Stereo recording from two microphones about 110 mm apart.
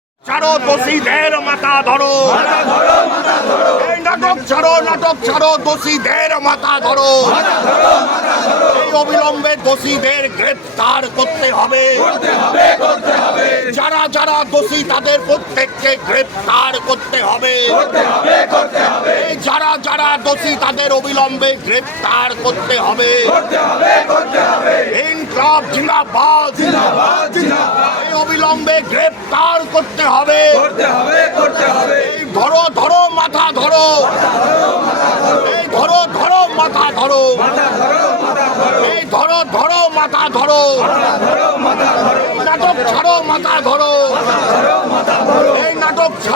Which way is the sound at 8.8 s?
45° left (ahead or behind).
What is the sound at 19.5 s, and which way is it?
Speech, 45° left (ahead or behind).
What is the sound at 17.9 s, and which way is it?
A man's voice, 40° left (ahead or behind).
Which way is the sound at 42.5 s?
45° left (ahead or behind).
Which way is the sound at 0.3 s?
10° left (ahead or behind).